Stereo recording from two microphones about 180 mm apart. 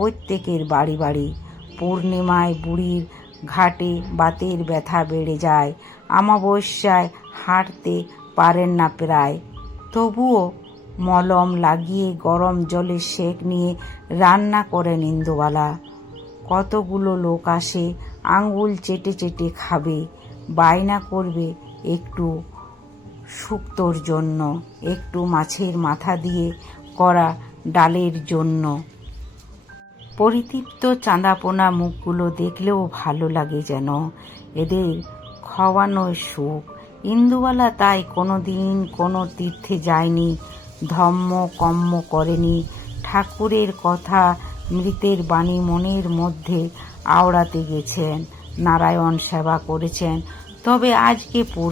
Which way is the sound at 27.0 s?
5° left (ahead or behind).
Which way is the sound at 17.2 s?
15° left (ahead or behind).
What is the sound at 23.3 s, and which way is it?
Speech, 15° left (ahead or behind).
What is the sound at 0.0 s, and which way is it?
A woman's voice, 15° left (ahead or behind).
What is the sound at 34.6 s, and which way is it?
Speech, 15° left (ahead or behind).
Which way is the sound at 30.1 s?
10° left (ahead or behind).